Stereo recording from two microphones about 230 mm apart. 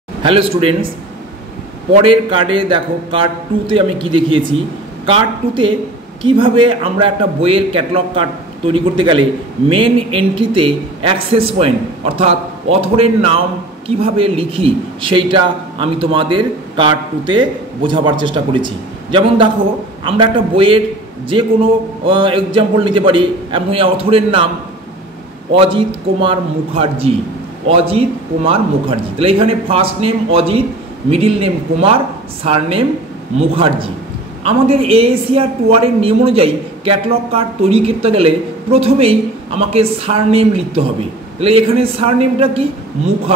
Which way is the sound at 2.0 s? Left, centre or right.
Right.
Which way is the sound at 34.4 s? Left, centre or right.
Right.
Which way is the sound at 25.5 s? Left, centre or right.
Right.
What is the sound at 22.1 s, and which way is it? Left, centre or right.
A woman's voice, right.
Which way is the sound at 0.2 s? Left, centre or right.
Right.